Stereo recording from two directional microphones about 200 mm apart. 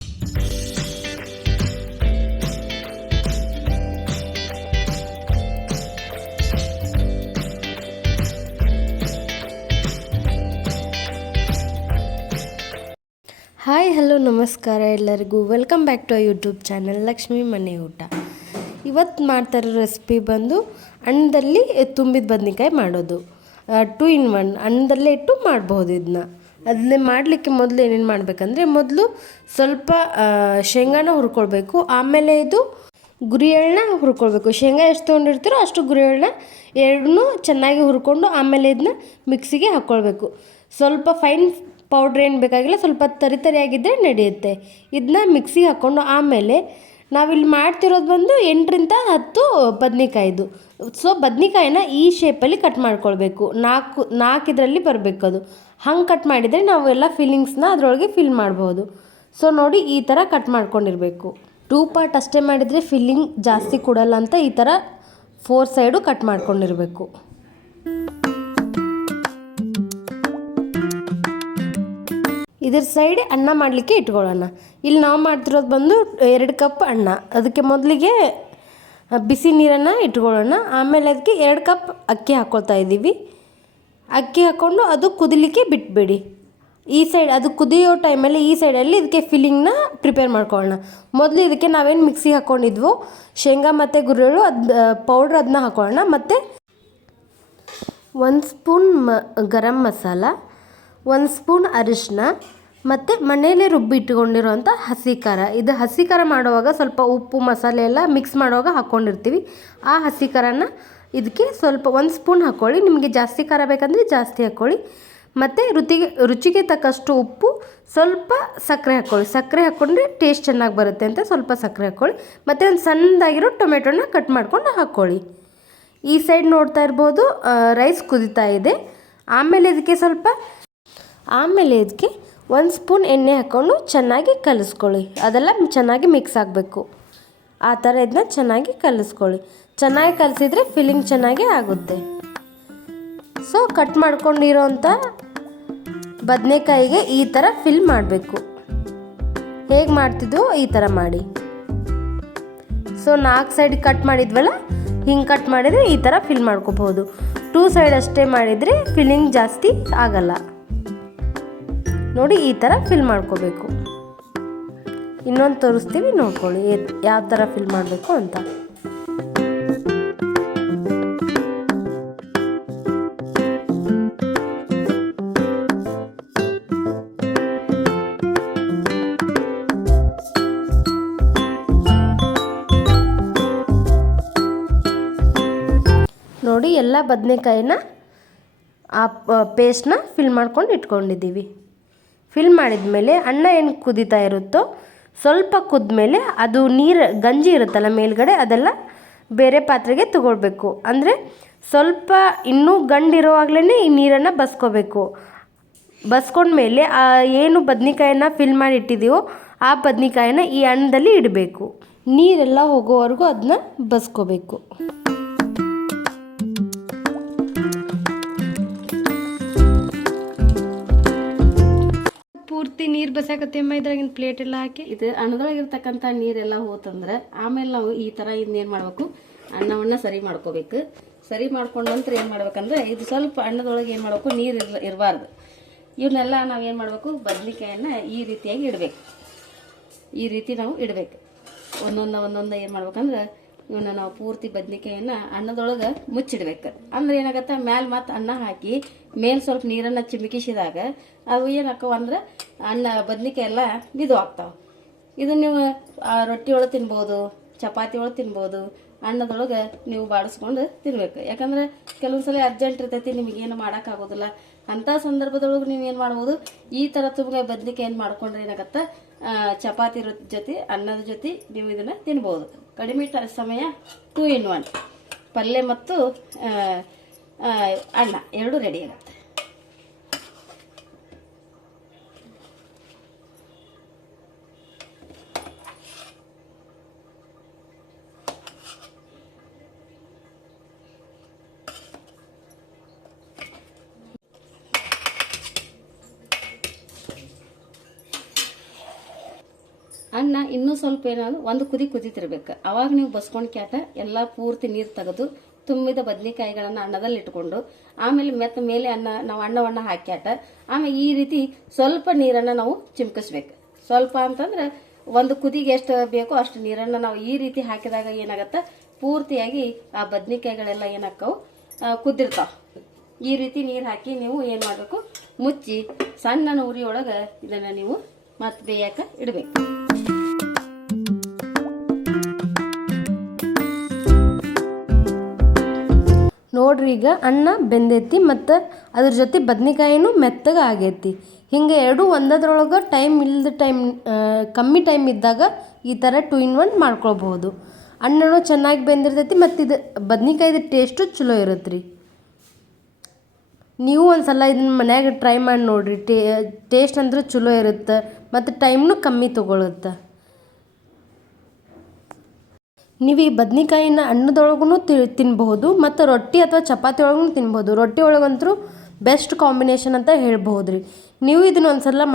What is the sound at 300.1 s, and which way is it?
A woman's voice, 50° right (ahead or behind).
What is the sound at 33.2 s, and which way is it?
A woman's voice, 35° left (ahead or behind).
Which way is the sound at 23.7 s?
30° left (ahead or behind).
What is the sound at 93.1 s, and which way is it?
A woman's voice, 25° left (ahead or behind).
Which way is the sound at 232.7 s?
55° right (ahead or behind).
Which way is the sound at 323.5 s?
55° right (ahead or behind).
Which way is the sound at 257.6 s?
45° right (ahead or behind).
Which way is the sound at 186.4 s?
20° left (ahead or behind).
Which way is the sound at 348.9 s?
20° left (ahead or behind).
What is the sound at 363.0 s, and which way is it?
A woman's voice, 30° left (ahead or behind).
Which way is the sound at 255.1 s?
45° right (ahead or behind).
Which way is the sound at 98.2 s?
20° left (ahead or behind).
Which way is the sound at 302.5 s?
55° right (ahead or behind).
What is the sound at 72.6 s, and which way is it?
A woman's voice, 30° left (ahead or behind).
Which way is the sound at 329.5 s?
Centre (ahead or behind).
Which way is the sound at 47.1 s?
35° left (ahead or behind).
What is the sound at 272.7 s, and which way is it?
A woman's voice, 55° right (ahead or behind).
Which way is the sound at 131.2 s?
30° left (ahead or behind).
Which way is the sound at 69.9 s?
Centre (ahead or behind).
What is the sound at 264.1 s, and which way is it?
A woman's voice, 50° right (ahead or behind).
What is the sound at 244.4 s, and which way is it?
A woman's voice, 50° right (ahead or behind).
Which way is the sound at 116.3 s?
15° left (ahead or behind).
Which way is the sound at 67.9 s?
Centre (ahead or behind).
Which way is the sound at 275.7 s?
55° right (ahead or behind).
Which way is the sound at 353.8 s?
15° left (ahead or behind).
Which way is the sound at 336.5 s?
20° left (ahead or behind).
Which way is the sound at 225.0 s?
55° right (ahead or behind).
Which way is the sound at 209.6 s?
10° left (ahead or behind).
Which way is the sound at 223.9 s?
Centre (ahead or behind).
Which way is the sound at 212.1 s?
30° left (ahead or behind).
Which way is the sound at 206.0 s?
10° left (ahead or behind).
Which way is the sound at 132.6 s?
20° left (ahead or behind).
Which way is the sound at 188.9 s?
15° left (ahead or behind).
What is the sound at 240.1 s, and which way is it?
Speech, 55° right (ahead or behind).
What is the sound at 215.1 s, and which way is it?
Music, centre (ahead or behind).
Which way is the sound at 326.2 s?
55° right (ahead or behind).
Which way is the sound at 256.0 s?
40° right (ahead or behind).